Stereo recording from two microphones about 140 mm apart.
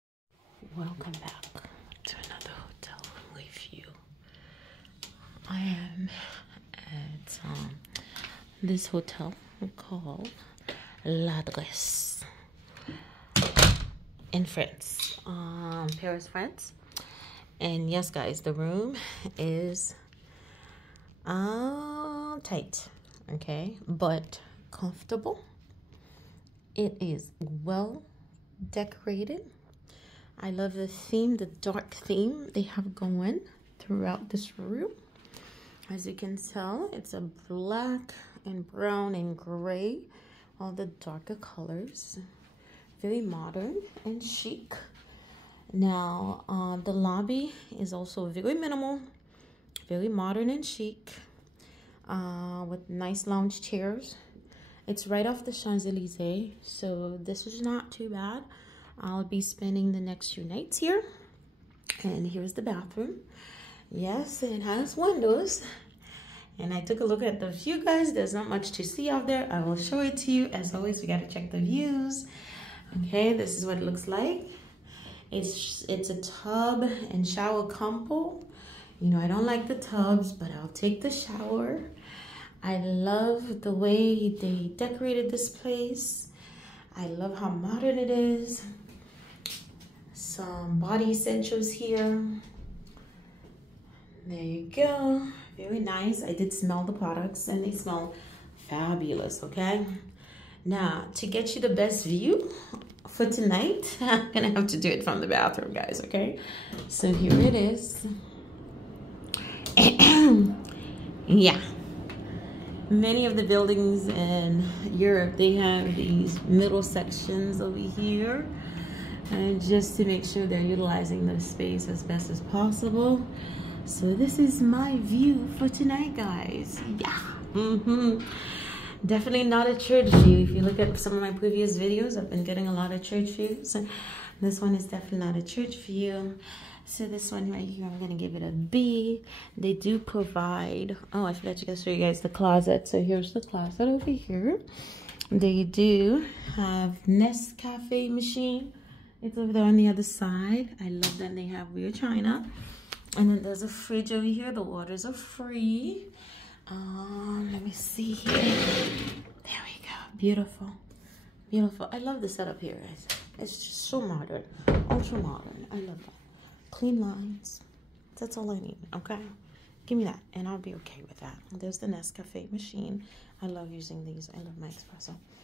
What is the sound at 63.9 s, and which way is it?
A woman's voice, 20° left (ahead or behind).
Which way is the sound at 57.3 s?
20° left (ahead or behind).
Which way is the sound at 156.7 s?
40° left (ahead or behind).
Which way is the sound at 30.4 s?
5° left (ahead or behind).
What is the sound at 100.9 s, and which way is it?
Speech, 5° right (ahead or behind).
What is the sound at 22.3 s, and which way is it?
A woman's voice, 10° left (ahead or behind).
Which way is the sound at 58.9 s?
10° right (ahead or behind).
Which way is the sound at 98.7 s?
40° left (ahead or behind).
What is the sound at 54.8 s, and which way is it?
A woman's voice, 25° left (ahead or behind).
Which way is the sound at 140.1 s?
Centre (ahead or behind).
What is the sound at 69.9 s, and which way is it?
Speech, centre (ahead or behind).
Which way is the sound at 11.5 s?
5° right (ahead or behind).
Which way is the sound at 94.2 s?
5° left (ahead or behind).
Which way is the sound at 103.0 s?
20° left (ahead or behind).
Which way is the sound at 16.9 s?
15° left (ahead or behind).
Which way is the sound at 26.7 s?
10° left (ahead or behind).